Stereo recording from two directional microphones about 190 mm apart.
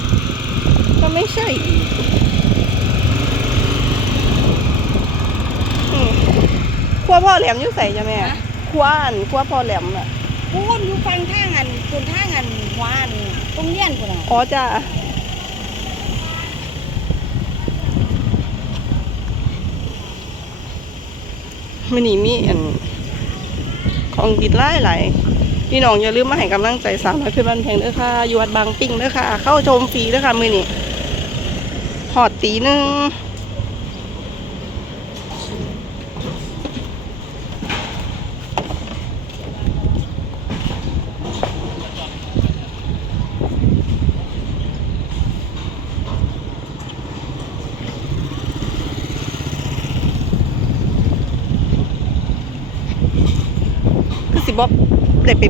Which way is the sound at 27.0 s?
15° right (ahead or behind).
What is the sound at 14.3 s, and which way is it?
Speech, 10° right (ahead or behind).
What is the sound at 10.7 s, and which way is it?
Speech, 35° right (ahead or behind).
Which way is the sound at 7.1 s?
15° right (ahead or behind).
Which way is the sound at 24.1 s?
10° right (ahead or behind).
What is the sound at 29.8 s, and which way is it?
Speech, 15° right (ahead or behind).